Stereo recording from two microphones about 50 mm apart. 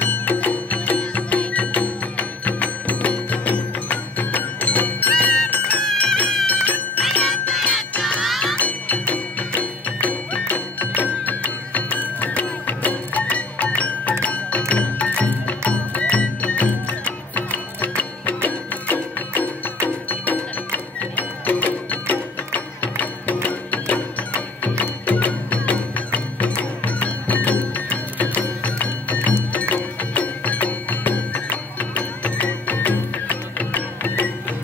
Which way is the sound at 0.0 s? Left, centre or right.
Left.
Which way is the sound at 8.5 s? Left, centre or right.
Left.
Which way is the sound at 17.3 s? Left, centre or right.
Left.